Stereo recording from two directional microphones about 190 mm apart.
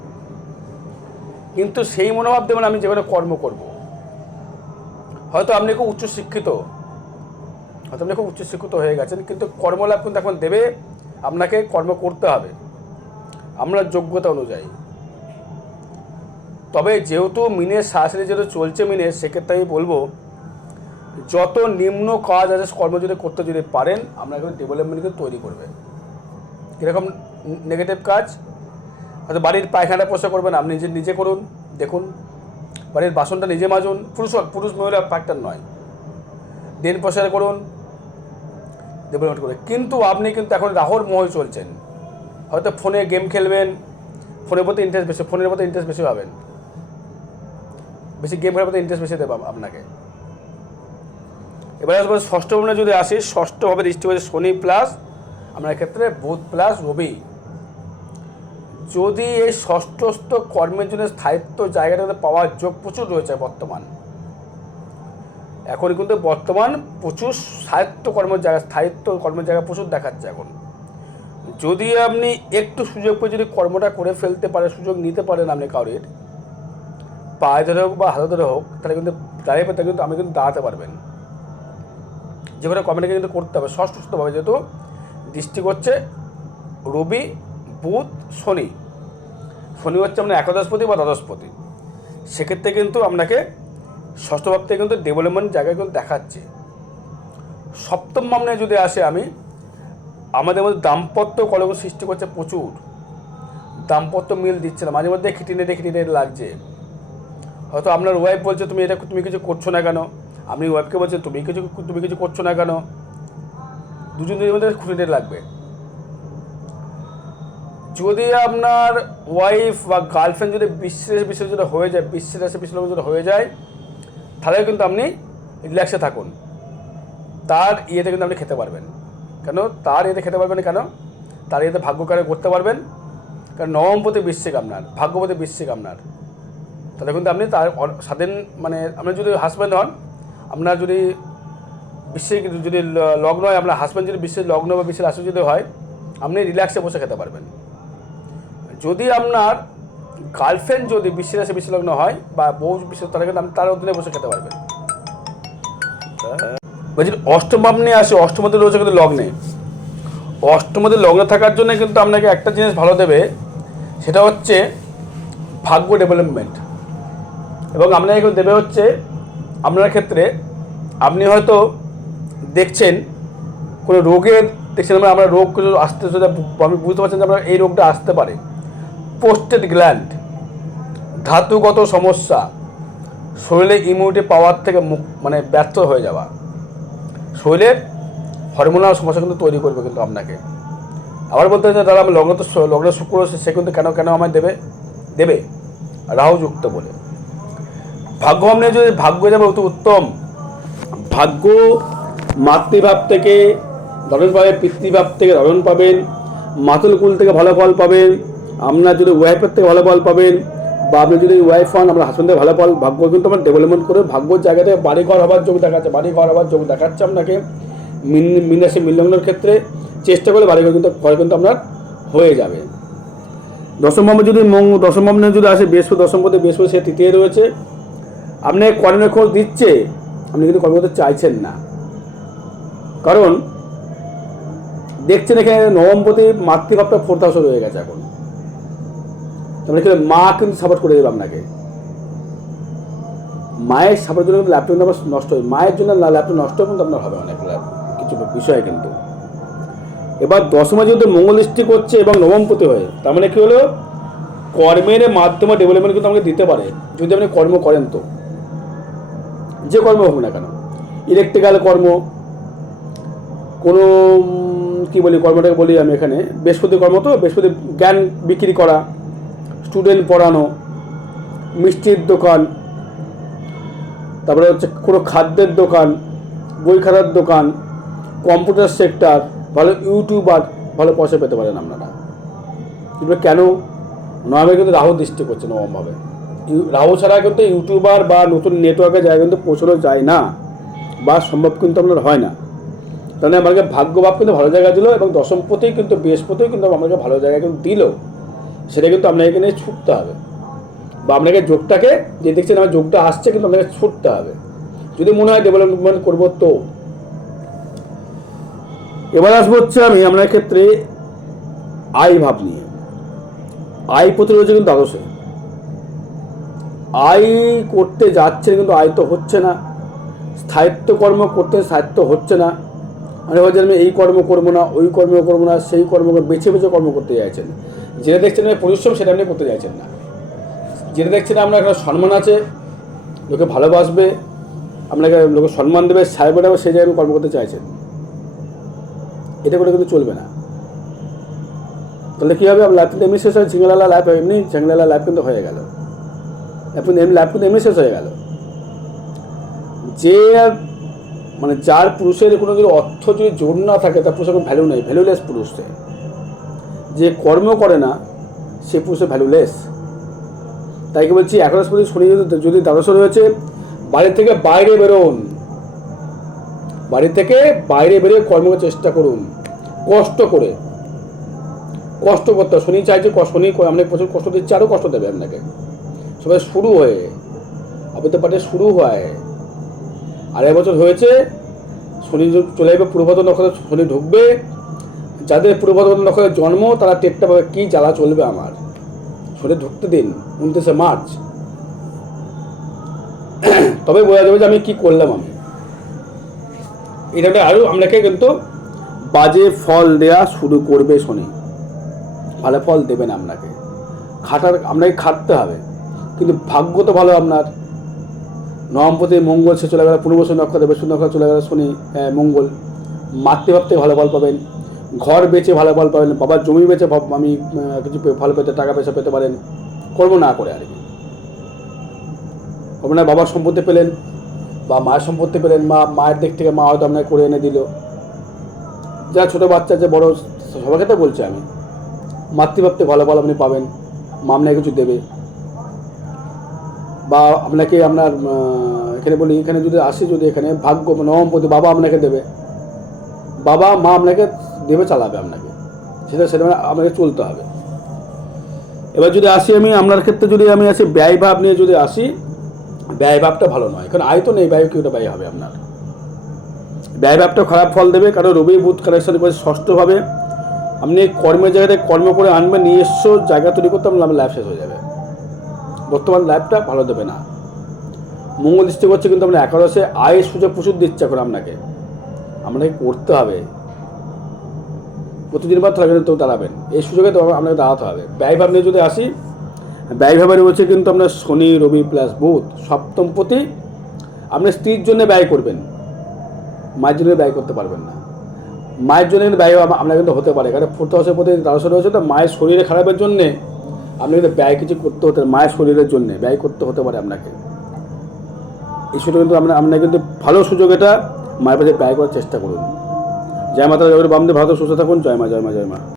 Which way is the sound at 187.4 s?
10° left (ahead or behind).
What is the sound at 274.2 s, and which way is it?
A man's voice, 20° left (ahead or behind).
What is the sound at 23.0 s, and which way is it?
A man's voice, 10° left (ahead or behind).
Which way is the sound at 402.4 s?
20° left (ahead or behind).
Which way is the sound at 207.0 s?
15° left (ahead or behind).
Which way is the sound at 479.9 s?
20° left (ahead or behind).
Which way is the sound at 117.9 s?
10° left (ahead or behind).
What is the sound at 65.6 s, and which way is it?
Speech, 15° left (ahead or behind).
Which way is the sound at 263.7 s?
30° left (ahead or behind).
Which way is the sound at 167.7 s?
15° left (ahead or behind).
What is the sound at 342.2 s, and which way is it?
Speech, 20° left (ahead or behind).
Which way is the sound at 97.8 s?
10° left (ahead or behind).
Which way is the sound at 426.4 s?
20° left (ahead or behind).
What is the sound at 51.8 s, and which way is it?
A man's voice, 15° left (ahead or behind).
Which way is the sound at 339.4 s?
20° left (ahead or behind).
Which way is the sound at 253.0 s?
30° left (ahead or behind).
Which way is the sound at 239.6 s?
20° left (ahead or behind).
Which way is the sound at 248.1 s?
15° left (ahead or behind).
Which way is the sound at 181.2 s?
10° left (ahead or behind).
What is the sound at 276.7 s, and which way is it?
A man's voice, 20° left (ahead or behind).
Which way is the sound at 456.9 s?
25° left (ahead or behind).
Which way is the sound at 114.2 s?
10° left (ahead or behind).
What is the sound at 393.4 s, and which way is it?
A man's voice, 25° left (ahead or behind).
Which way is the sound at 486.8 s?
20° left (ahead or behind).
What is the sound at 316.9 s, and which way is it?
Speech, 20° left (ahead or behind).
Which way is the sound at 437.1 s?
20° left (ahead or behind).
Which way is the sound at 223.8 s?
15° left (ahead or behind).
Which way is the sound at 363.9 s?
30° left (ahead or behind).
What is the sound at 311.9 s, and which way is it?
Speech, 25° left (ahead or behind).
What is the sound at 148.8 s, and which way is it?
A man's voice, 10° left (ahead or behind).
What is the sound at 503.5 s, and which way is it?
A man's voice, 20° left (ahead or behind).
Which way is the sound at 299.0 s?
30° left (ahead or behind).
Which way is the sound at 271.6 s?
20° left (ahead or behind).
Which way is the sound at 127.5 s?
10° left (ahead or behind).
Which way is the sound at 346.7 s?
20° left (ahead or behind).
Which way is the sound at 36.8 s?
15° left (ahead or behind).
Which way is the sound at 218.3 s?
30° left (ahead or behind).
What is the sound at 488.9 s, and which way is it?
A man's voice, 20° left (ahead or behind).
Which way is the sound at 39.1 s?
15° left (ahead or behind).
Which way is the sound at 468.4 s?
15° left (ahead or behind).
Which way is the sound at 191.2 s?
15° left (ahead or behind).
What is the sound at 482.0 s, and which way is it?
Speech, 15° left (ahead or behind).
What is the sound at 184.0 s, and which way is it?
A man's voice, 10° left (ahead or behind).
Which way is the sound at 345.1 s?
20° left (ahead or behind).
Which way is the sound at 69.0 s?
10° left (ahead or behind).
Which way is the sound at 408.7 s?
25° left (ahead or behind).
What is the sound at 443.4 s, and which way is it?
A man's voice, 25° left (ahead or behind).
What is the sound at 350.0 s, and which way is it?
Speech, 25° left (ahead or behind).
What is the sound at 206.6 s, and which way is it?
A man's voice, 20° left (ahead or behind).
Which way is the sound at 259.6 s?
20° left (ahead or behind).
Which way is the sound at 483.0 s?
20° left (ahead or behind).